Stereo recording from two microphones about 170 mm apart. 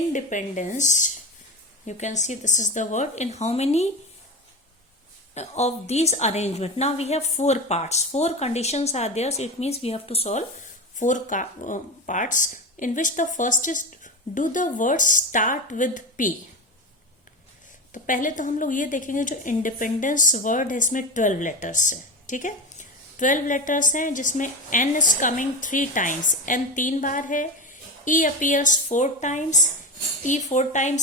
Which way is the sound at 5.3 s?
40° left (ahead or behind).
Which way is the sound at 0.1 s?
45° left (ahead or behind).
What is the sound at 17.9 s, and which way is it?
A woman's voice, 50° left (ahead or behind).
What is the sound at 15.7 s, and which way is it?
A woman's voice, 50° left (ahead or behind).